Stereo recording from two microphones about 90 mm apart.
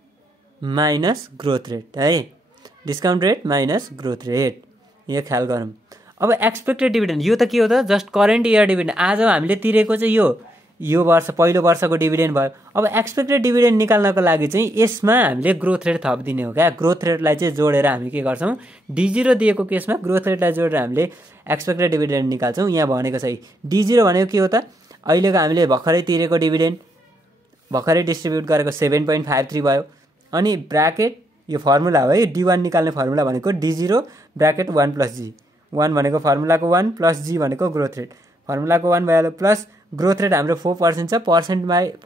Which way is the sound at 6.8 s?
Centre (ahead or behind).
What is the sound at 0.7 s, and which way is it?
Speech, 45° right (ahead or behind).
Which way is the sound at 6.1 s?
30° right (ahead or behind).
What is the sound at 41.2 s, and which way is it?
Speech, 55° right (ahead or behind).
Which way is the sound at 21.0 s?
30° right (ahead or behind).